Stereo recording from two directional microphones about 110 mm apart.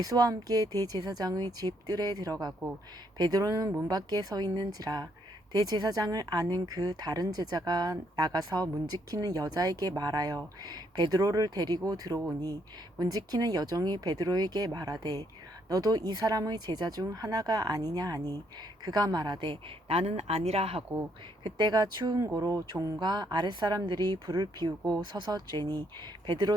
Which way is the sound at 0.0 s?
35° right (ahead or behind).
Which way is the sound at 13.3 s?
40° right (ahead or behind).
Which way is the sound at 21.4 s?
40° right (ahead or behind).